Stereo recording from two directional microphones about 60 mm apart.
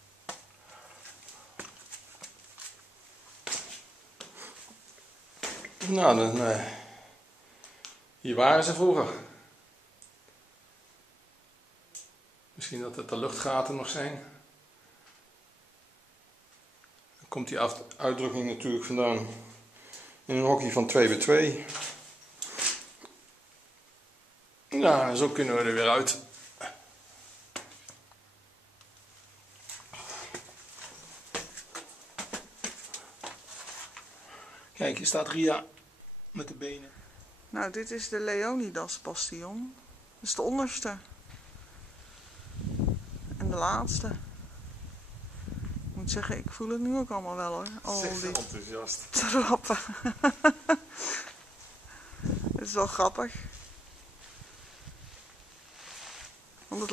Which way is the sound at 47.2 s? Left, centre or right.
Left.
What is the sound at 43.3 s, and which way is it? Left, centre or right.
Speech, centre.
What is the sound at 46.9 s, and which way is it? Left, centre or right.
Speech, centre.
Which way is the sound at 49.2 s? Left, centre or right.
Left.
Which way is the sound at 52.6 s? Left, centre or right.
Left.